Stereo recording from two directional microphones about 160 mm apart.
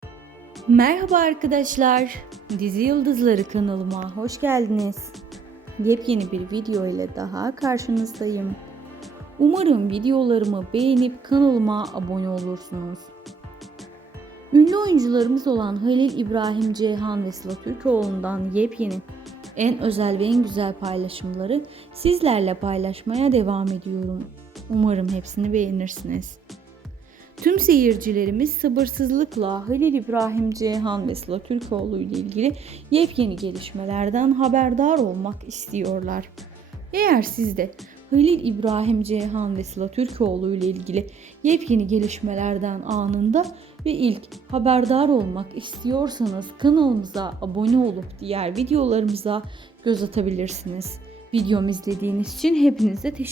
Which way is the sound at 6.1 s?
35° right (ahead or behind).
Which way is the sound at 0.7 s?
60° right (ahead or behind).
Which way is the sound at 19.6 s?
40° right (ahead or behind).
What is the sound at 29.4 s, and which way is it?
A woman's voice, 30° right (ahead or behind).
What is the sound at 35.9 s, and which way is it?
A woman's voice, 55° right (ahead or behind).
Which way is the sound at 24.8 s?
40° right (ahead or behind).